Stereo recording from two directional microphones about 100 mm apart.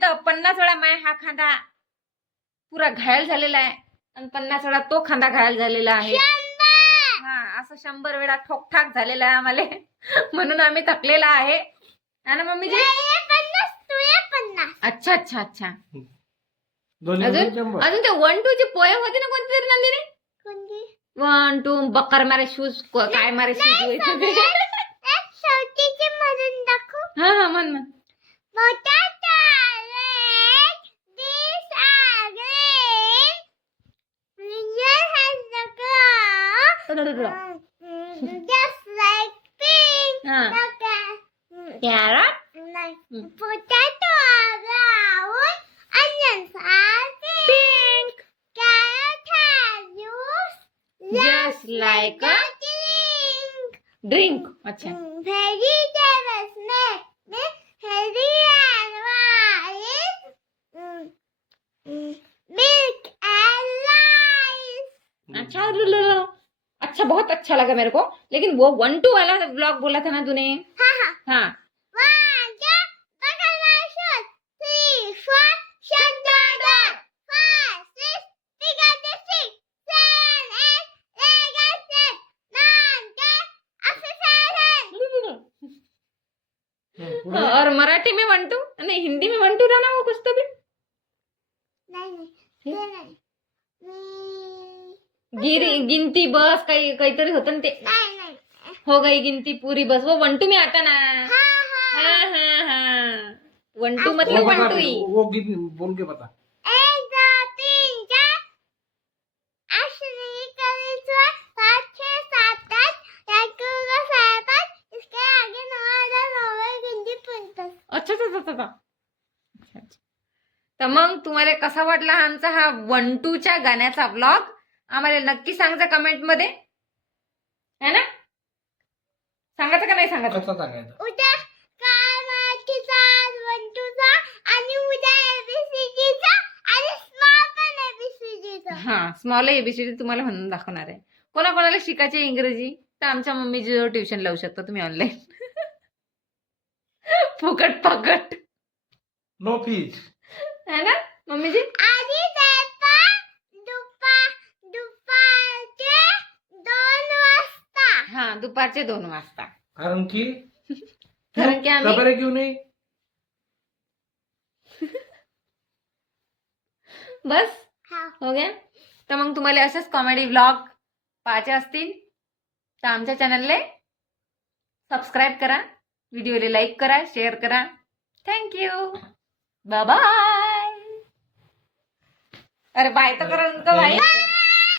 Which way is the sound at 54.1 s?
65° right (ahead or behind).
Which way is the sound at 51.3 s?
50° right (ahead or behind).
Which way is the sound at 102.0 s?
55° right (ahead or behind).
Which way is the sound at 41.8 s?
50° right (ahead or behind).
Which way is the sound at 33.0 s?
20° right (ahead or behind).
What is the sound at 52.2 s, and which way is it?
Child singing, 10° right (ahead or behind).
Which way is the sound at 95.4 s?
60° right (ahead or behind).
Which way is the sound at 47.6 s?
35° right (ahead or behind).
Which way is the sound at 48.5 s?
10° right (ahead or behind).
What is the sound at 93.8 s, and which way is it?
Cat, 35° right (ahead or behind).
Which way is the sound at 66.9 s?
45° right (ahead or behind).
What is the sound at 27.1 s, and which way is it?
Speech, 45° right (ahead or behind).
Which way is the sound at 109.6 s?
15° right (ahead or behind).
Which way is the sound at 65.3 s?
55° right (ahead or behind).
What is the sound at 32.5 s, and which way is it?
Baby cry, 5° right (ahead or behind).